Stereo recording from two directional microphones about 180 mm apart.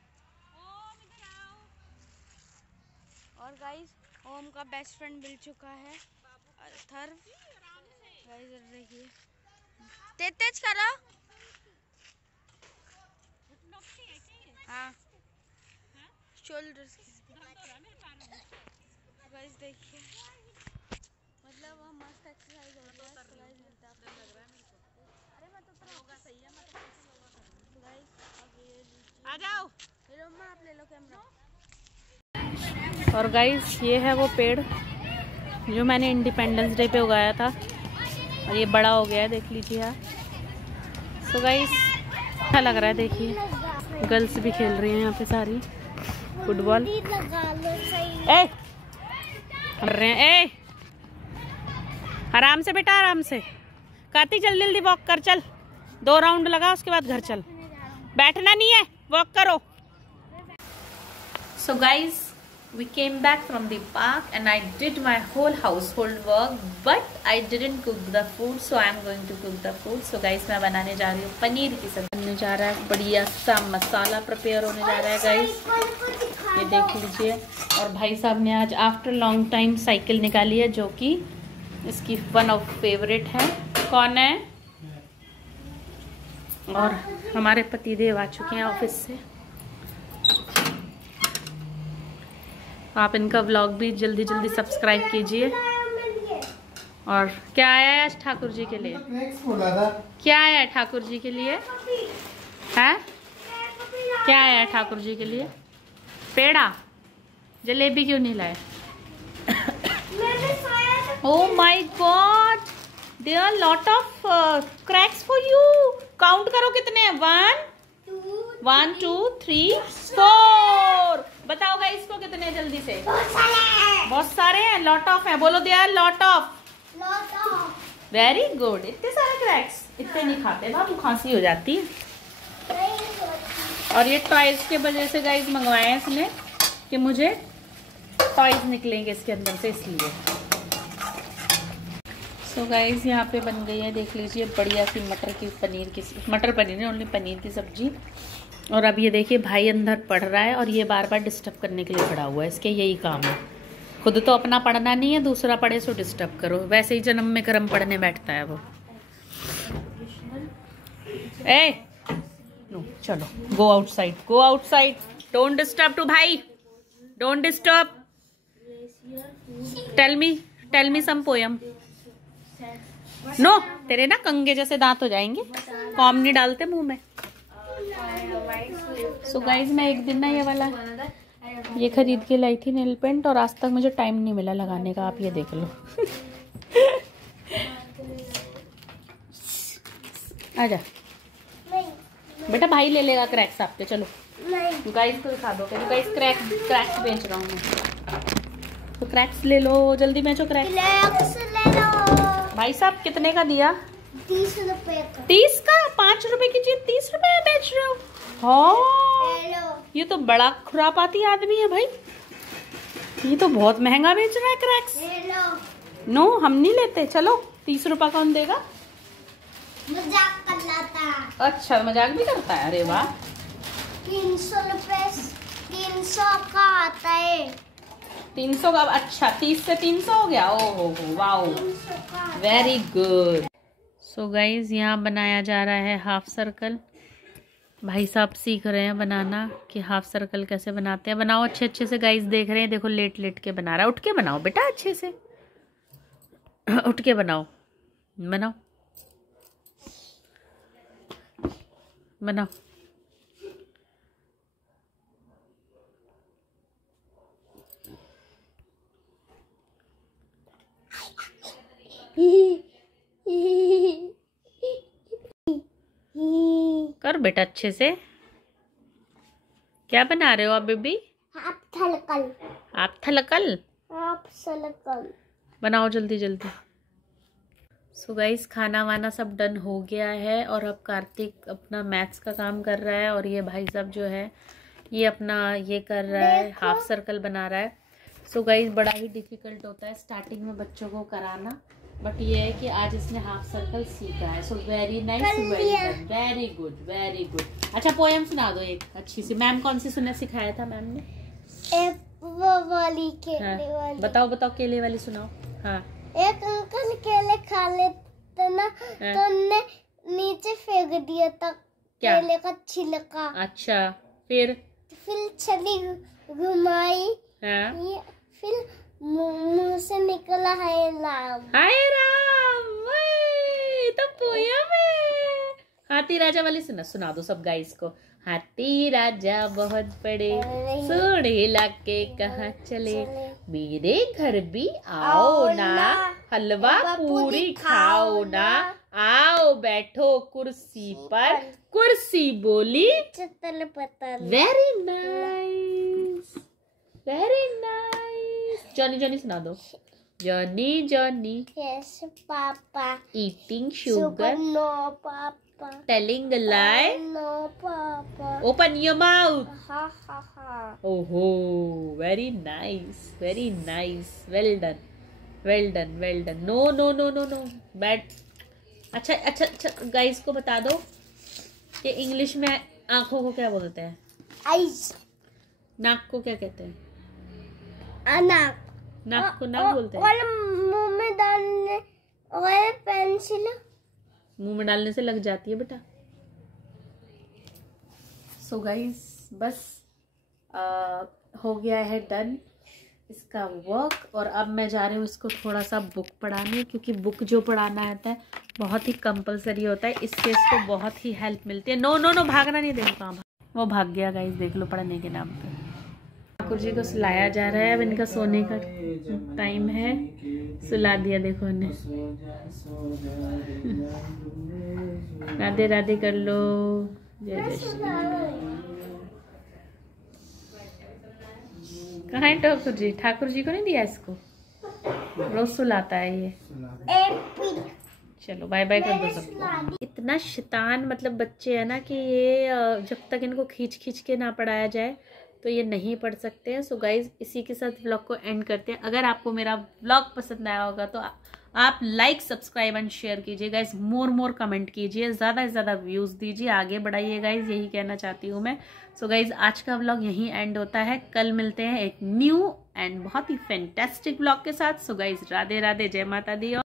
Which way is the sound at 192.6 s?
30° left (ahead or behind).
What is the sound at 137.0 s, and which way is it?
A woman's voice, 5° left (ahead or behind).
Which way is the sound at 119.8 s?
30° right (ahead or behind).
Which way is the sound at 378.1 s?
15° right (ahead or behind).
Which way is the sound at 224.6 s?
20° right (ahead or behind).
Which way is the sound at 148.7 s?
15° right (ahead or behind).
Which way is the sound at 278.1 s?
5° left (ahead or behind).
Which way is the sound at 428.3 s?
5° right (ahead or behind).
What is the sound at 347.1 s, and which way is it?
A child's voice, 40° right (ahead or behind).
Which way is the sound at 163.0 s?
15° right (ahead or behind).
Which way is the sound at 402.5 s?
15° right (ahead or behind).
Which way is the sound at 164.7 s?
20° right (ahead or behind).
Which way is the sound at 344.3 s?
40° right (ahead or behind).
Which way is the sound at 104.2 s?
30° right (ahead or behind).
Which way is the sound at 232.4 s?
5° right (ahead or behind).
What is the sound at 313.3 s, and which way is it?
A woman's voice, 50° right (ahead or behind).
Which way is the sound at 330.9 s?
50° right (ahead or behind).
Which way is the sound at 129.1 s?
15° left (ahead or behind).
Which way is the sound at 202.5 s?
Centre (ahead or behind).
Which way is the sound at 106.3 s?
10° right (ahead or behind).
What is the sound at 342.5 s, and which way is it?
A child's voice, 45° right (ahead or behind).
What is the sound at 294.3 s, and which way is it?
A woman's voice, 25° right (ahead or behind).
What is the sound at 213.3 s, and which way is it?
A woman's voice, 15° right (ahead or behind).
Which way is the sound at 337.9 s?
50° right (ahead or behind).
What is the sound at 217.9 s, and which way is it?
Speech, 10° left (ahead or behind).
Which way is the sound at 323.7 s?
45° right (ahead or behind).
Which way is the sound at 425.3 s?
10° right (ahead or behind).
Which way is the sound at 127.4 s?
30° right (ahead or behind).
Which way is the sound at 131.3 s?
10° right (ahead or behind).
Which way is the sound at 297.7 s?
30° right (ahead or behind).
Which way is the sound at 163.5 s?
40° right (ahead or behind).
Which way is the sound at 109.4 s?
30° right (ahead or behind).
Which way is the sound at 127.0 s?
10° right (ahead or behind).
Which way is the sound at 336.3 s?
55° right (ahead or behind).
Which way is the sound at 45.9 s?
Centre (ahead or behind).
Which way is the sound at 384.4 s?
50° right (ahead or behind).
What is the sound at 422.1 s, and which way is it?
A woman's voice, 5° right (ahead or behind).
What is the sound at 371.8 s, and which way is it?
Speech, 45° right (ahead or behind).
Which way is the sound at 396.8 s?
35° right (ahead or behind).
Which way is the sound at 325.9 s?
50° right (ahead or behind).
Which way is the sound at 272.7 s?
Centre (ahead or behind).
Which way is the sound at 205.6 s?
10° right (ahead or behind).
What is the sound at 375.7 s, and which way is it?
Speech, 40° right (ahead or behind).